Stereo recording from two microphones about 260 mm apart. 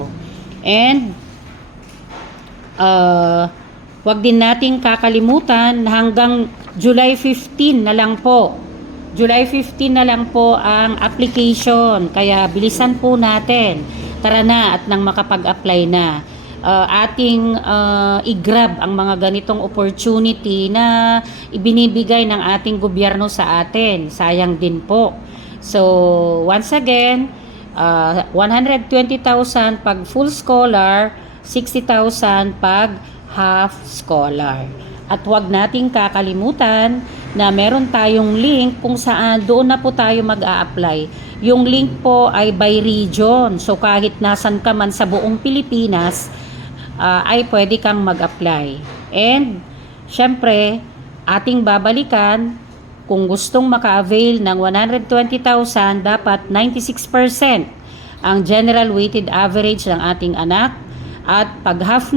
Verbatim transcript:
And uh, wag din nating kakalimutan hanggang July fifteenth na lang po. July fifteenth na lang po ang application. Kaya bilisan po natin. Tara na at nang makapag-apply na. Uh, ating uh, i-grab ang mga ganitong opportunity na ibinibigay ng ating gobyerno sa atin. Sayang din po. So, once again, uh, one hundred twenty thousand pag full scholar, sixty thousand pag half scholar. At huwag nating kakalimutan na meron tayong link kung saan doon na po tayo mag-a-apply. Yung link po ay by region. So kahit nasan ka man sa buong Pilipinas, uh, ay pwede kang mag-apply. And syempre, ating babalikan, kung gustong maka-avail ng one hundred twenty thousand, dapat ninety-six percent ang general weighted average ng ating anak. At pag half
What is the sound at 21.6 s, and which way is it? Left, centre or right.
A woman's voice, right.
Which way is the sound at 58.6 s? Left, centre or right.
Right.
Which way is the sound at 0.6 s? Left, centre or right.
Right.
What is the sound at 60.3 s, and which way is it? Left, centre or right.
A woman's voice, right.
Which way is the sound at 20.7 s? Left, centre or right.
Right.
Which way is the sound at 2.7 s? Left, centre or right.
Right.